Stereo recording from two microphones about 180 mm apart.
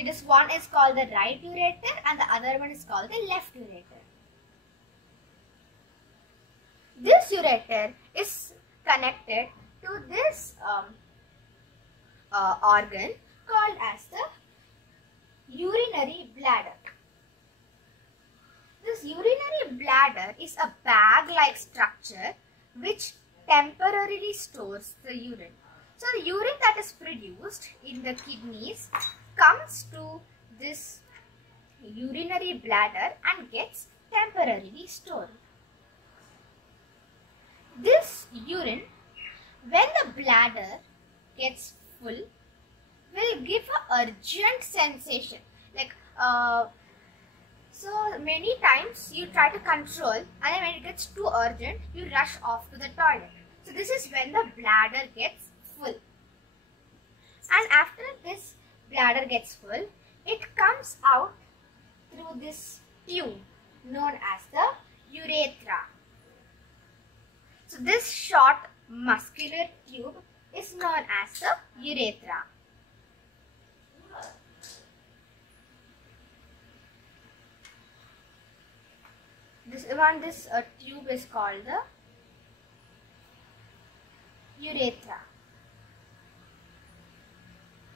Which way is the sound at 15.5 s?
20° right (ahead or behind).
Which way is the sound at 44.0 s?
30° right (ahead or behind).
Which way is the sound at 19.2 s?
15° right (ahead or behind).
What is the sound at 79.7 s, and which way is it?
A woman's voice, 15° right (ahead or behind).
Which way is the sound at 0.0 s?
35° right (ahead or behind).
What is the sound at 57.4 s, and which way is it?
A woman's voice, 5° right (ahead or behind).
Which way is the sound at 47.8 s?
10° right (ahead or behind).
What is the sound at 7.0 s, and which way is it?
A woman's voice, 30° right (ahead or behind).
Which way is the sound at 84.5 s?
20° right (ahead or behind).